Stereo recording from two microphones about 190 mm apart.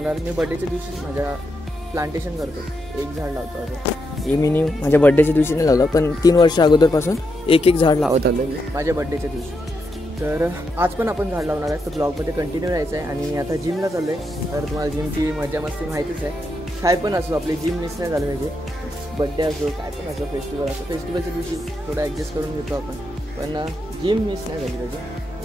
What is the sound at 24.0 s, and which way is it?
Speech, 25° right (ahead or behind).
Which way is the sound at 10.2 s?
10° right (ahead or behind).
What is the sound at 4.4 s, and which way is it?
Speech, 15° left (ahead or behind).